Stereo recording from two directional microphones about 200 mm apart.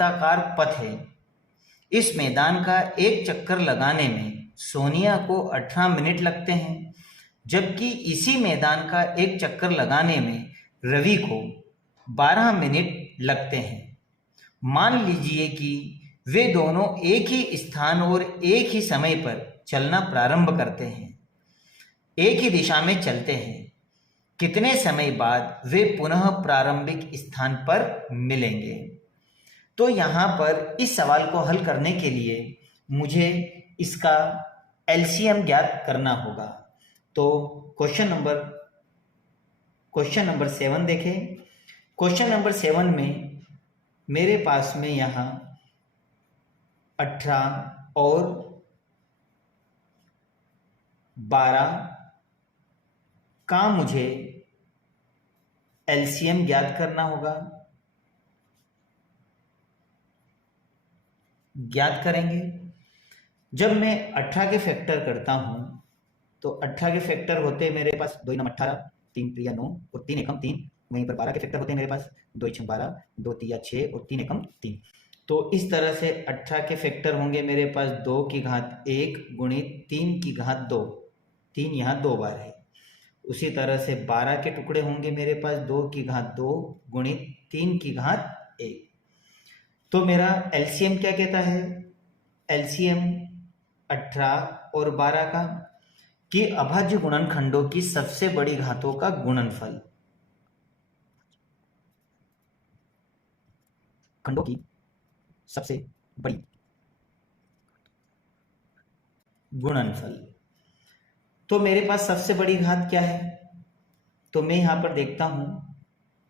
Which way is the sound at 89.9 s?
30° left (ahead or behind).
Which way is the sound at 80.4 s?
35° left (ahead or behind).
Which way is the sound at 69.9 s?
35° left (ahead or behind).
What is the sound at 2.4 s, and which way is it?
Speech, 20° left (ahead or behind).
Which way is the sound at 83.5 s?
35° left (ahead or behind).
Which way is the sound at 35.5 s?
25° left (ahead or behind).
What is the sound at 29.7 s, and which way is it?
Speech, 25° left (ahead or behind).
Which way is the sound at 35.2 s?
15° left (ahead or behind).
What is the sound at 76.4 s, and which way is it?
Speech, 35° left (ahead or behind).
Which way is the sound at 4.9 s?
20° left (ahead or behind).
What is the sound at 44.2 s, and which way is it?
Speech, 35° left (ahead or behind).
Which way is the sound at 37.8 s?
45° left (ahead or behind).